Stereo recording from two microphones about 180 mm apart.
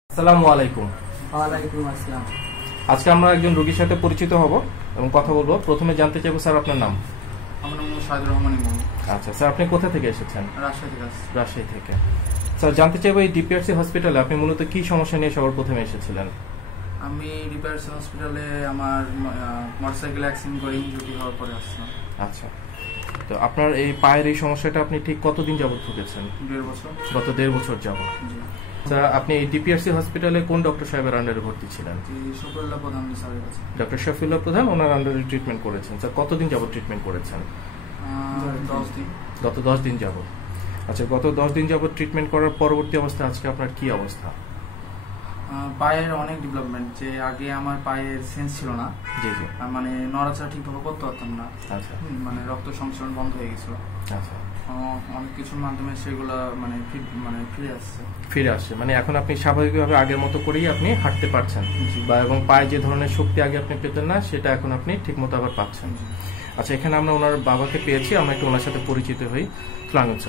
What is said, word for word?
আসসালামু আলাইকুম। ওয়ালাইকুম আসসালাম। আজকে আমরা একজন রোগীর সাথে পরিচিত হব এবং কথা বলবো। প্রথমে জানতে চাইবো স্যার আপনার নাম। আমার নাম শাহিদুর রহমান ইমন। আচ্ছা স্যার, আপনি কোথা থেকে এসেছেন? রাজশাহী থেকে। রাজশাহী থেকে। স্যার জানতে চাইবো এই ডিপিআরসি হসপিটালে আপনি মূলত কি সমস্যা নিয়ে সবার প্রথমে এসেছিলেন? আমি ডিপিআরসি হসপিটালে আমার মোটরসাইকেল অ্যাক্সিডেন্ট করে ইনজুরি হওয়ার পরে আসছিলাম। আচ্ছা, তো আপনার এই পায়ের এই সমস্যাটা আপনি ঠিক কতদিন যাবত ভুগেছেন? দেড় বছর। গত দেড় বছর যাবত। স্যার আপনি এই ডিপিআরসি হসপিটালে কোন ডক্টর সাহেবের আন্ডারে ভর্তি ছিলেন? শফিউল্লাহ প্রধান স্যারের কাছে। ডক্টর শফিউল্লাহ প্রধান ওনার আন্ডারে ট্রিটমেন্ট করেছেন। স্যার কতদিন যাবত ট্রিটমেন্ট করেছেন? দশ দিন। গত দশ দিন যাবত। আচ্ছা, গত দশ দিন যাবত ট্রিটমেন্ট করার পরবর্তী অবস্থা আজকে আপনার কি অবস্থা? পায়ের অনেক ডেভেলপমেন্ট। যে আগে আমার পায়ের সেন্স ছিল না, জি জি, মানে নড়াচড়া ঠিকভাবে করতে পারতাম না। আচ্ছা, মানে রক্ত সংসরণ বন্ধ হয়ে গেছিল। আচ্ছা, অনেক কিছুর মাধ্যমে সেগুলো মানে মানে ফিরে আসছে ফিরে আসছে মানে এখন আপনি স্বাভাবিকভাবে আগের মতো করেই আপনি হাঁটতে পারছেন, বা এবং পায়ে যে ধরনের শক্তি আগে আপনি পেতেন না সেটা এখন আপনি ঠিক মতো আবার পাচ্ছেন। আচ্ছা, এখানে আমরা ওনার বাবাকে পেয়েছি, আমরা একটু ওনার সাথে পরিচিত হই। স্যার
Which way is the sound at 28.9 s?
55° left (ahead or behind).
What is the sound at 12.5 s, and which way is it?
Speech, 45° left (ahead or behind).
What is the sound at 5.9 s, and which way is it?
Speech, 50° left (ahead or behind).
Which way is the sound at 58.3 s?
55° left (ahead or behind).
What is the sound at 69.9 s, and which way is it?
Speech, 55° left (ahead or behind).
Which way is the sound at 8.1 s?
5° left (ahead or behind).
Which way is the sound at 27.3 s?
50° left (ahead or behind).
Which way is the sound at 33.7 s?
55° left (ahead or behind).